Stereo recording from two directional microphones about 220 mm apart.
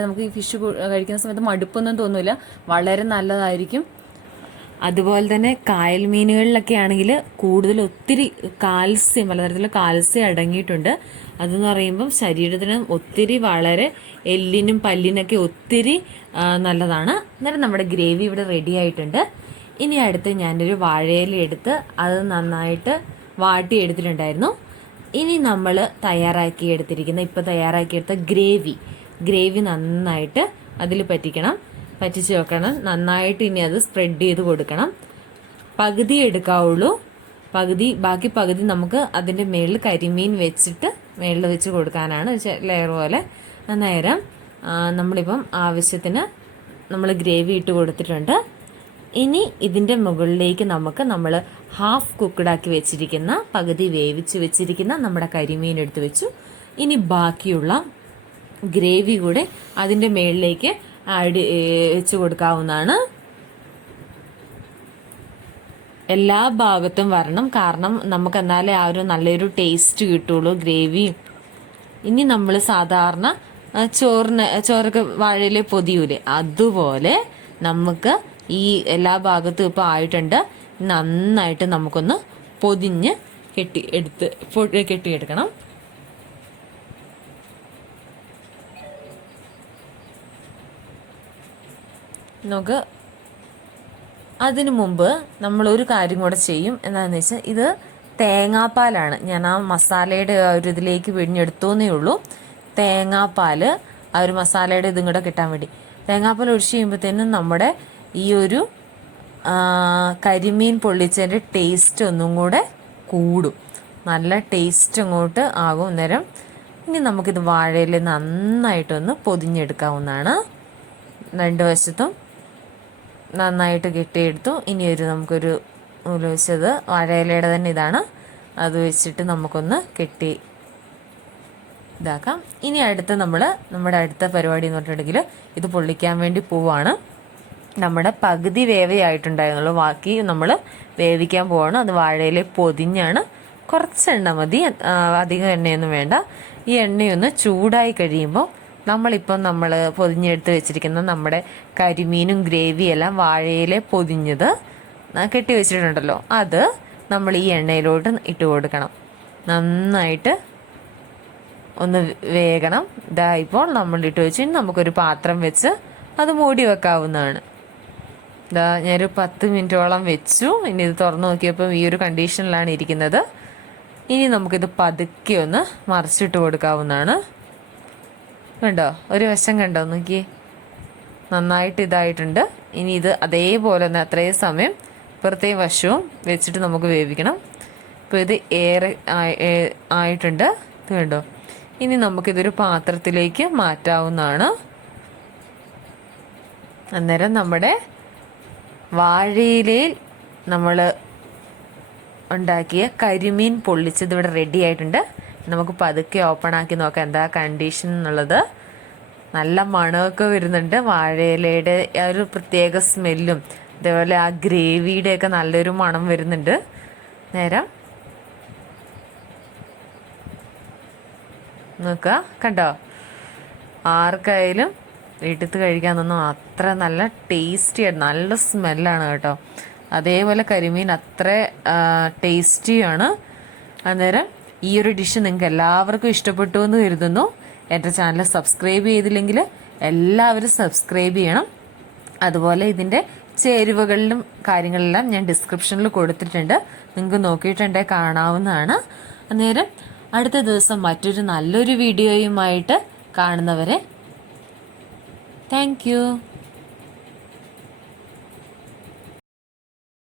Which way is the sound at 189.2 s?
15° right (ahead or behind).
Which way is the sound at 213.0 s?
10° right (ahead or behind).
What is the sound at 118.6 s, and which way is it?
A woman's voice, 15° right (ahead or behind).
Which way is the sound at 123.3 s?
15° right (ahead or behind).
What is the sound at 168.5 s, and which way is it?
Speech, 15° right (ahead or behind).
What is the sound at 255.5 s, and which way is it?
Speech, 20° right (ahead or behind).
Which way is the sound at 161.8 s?
15° right (ahead or behind).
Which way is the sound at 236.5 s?
15° right (ahead or behind).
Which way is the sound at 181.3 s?
15° right (ahead or behind).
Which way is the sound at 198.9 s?
15° right (ahead or behind).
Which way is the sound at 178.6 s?
15° right (ahead or behind).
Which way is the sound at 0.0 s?
15° right (ahead or behind).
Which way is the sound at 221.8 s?
10° right (ahead or behind).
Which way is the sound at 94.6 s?
20° right (ahead or behind).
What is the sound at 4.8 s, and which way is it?
A woman's voice, 35° right (ahead or behind).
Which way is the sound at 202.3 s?
15° right (ahead or behind).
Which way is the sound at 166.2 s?
15° right (ahead or behind).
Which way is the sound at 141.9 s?
10° right (ahead or behind).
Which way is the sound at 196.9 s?
15° right (ahead or behind).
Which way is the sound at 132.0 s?
20° right (ahead or behind).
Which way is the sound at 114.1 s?
15° right (ahead or behind).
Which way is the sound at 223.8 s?
10° right (ahead or behind).